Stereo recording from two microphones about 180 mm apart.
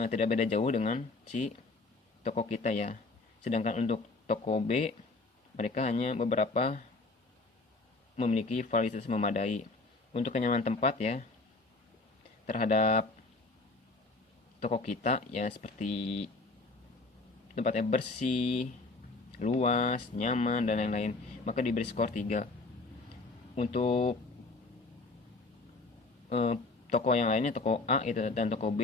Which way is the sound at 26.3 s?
35° left (ahead or behind).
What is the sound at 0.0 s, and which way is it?
Speech, 40° left (ahead or behind).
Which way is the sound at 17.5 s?
40° left (ahead or behind).